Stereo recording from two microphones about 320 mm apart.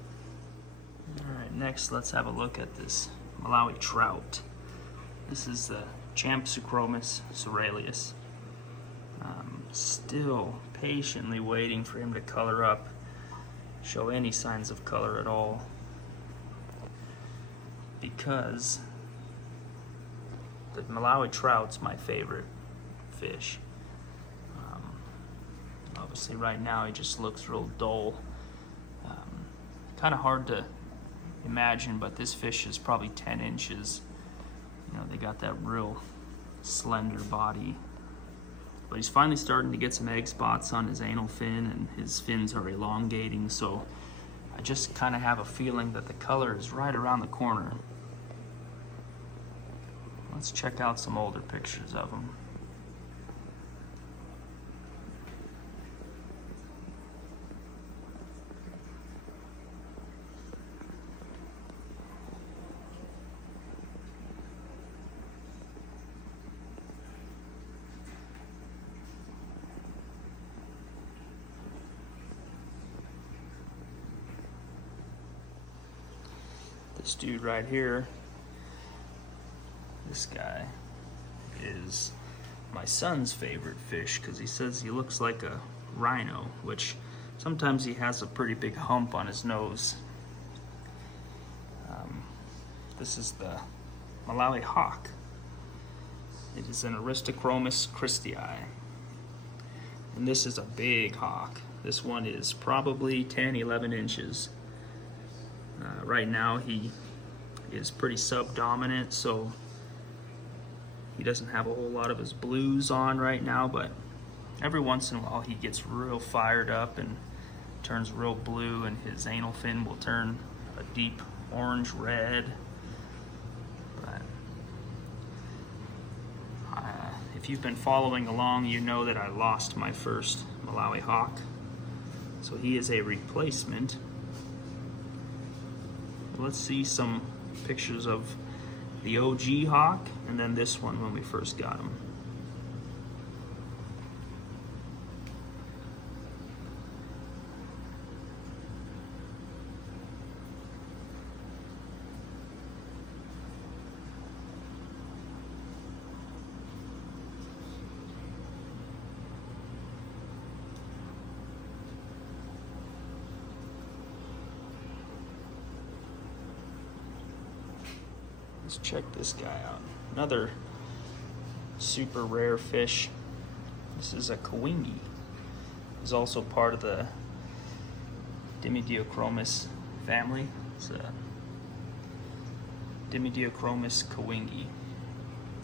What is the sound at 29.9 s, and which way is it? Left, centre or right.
Speech, centre.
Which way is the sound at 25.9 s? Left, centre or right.
Centre.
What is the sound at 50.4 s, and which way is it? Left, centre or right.
Speech, centre.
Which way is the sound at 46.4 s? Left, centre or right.
Centre.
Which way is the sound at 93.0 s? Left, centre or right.
Left.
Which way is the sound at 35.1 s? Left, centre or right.
Centre.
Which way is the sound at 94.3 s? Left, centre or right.
Centre.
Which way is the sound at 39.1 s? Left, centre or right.
Centre.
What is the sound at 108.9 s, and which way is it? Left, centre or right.
Speech, centre.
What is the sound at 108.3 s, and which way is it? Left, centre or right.
Speech, left.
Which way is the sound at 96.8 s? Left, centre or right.
Centre.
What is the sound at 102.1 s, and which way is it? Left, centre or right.
Speech, centre.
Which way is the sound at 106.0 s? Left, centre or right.
Centre.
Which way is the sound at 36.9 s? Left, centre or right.
Centre.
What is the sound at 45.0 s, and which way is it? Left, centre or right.
Speech, centre.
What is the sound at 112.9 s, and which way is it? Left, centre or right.
Speech, centre.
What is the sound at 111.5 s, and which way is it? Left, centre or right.
Speech, left.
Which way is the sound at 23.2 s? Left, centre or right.
Centre.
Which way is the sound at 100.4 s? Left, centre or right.
Centre.